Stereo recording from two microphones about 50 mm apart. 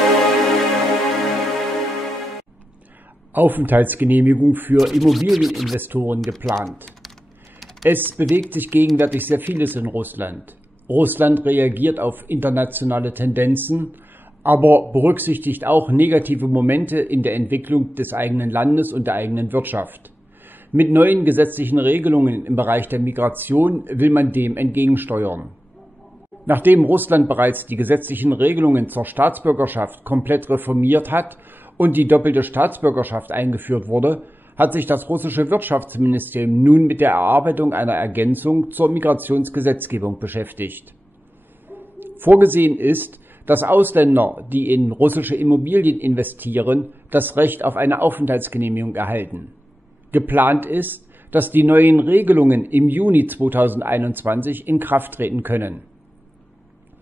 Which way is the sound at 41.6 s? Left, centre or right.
Right.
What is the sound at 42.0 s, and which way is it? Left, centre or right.
Speech, right.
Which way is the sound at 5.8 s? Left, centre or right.
Right.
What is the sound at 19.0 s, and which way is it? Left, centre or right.
Speech, right.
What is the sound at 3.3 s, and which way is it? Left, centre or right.
A man's voice, right.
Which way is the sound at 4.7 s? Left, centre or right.
Centre.